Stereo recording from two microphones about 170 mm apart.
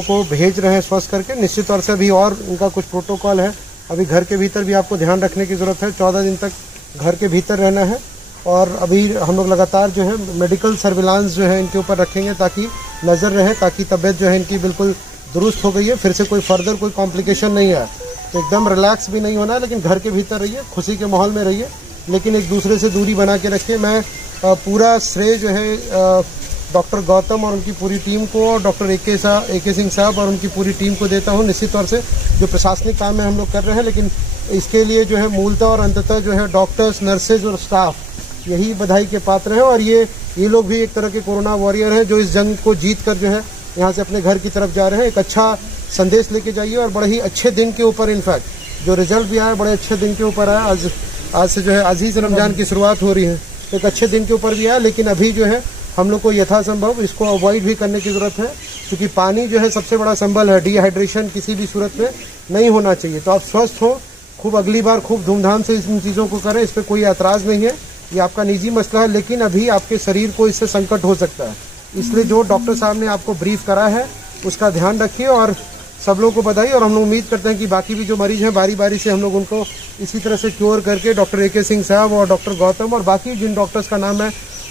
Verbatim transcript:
को भेज रहे हैं स्वस्थ करके। निश्चित तौर से अभी और उनका कुछ प्रोटोकॉल है, अभी घर के भीतर भी आपको ध्यान रखने की ज़रूरत है। चौदह दिन तक घर के भीतर रहना है और अभी हम लोग लगातार जो है मेडिकल सर्विलांस जो है इनके ऊपर रखेंगे ताकि नज़र रहे, ताकि तबीयत जो है इनकी बिल्कुल दुरुस्त हो गई है, फिर से कोई फर्दर कोई कॉम्प्लिकेशन नहीं है। तो एकदम रिलैक्स भी नहीं होना है, लेकिन घर के भीतर रहिए, खुशी के माहौल में रहिए, लेकिन एक दूसरे से दूरी बना के रखिए। मैं पूरा श्रेय जो है डॉक्टर गौतम और उनकी पूरी टीम को और डॉक्टर ए के साहब ए के सिंह साहब और उनकी पूरी टीम को देता हूं। निश्चित तौर से जो प्रशासनिक काम है हम लोग कर रहे हैं, लेकिन इसके लिए जो है मूलतः और अंततः जो है डॉक्टर्स, नर्सेज और स्टाफ यही बधाई के पात्र हैं। और ये ये लोग भी एक तरह के कोरोना वॉरियर हैं जो इस जंग को जीत कर जो है यहाँ से अपने घर की तरफ जा रहे हैं। एक अच्छा संदेश लेके जाइए और बड़े ही अच्छे दिन के ऊपर, इनफैक्ट जो रिजल्ट भी आया बड़े अच्छे दिन के ऊपर आया। आज आज से जो है अजीज रमजान की शुरुआत हो रही है, तो एक अच्छे दिन के ऊपर भी आया। लेकिन अभी जो है हम लोग को यथासंभव इसको अवॉइड भी करने की ज़रूरत है, क्योंकि पानी जो है सबसे बड़ा संबल है। डिहाइड्रेशन किसी भी सूरत में नहीं होना चाहिए। तो आप स्वस्थ हो, खूब अगली बार खूब धूमधाम से इन चीज़ों को करें, इस पर कोई ऐतराज़ नहीं है, ये आपका निजी मसला है, लेकिन अभी आपके शरीर को इससे संकट हो सकता है। इसलिए जो डॉक्टर साहब ने आपको ब्रीफ करा है उसका ध्यान रखिए और सब लोगों को बधाई। और हम लोग उम्मीद करते हैं कि बाकी भी जो मरीज हैं बारी बारी से हम लोग उनको इसी तरह से क्योर करके डॉक्टर ए के सिंह साहब और डॉक्टर गौतम और बाकी जिन डॉक्टर्स का नाम है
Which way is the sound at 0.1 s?
10° right (ahead or behind).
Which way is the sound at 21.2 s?
20° right (ahead or behind).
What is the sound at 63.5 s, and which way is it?
Speech, 15° right (ahead or behind).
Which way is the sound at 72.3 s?
15° right (ahead or behind).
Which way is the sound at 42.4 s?
20° right (ahead or behind).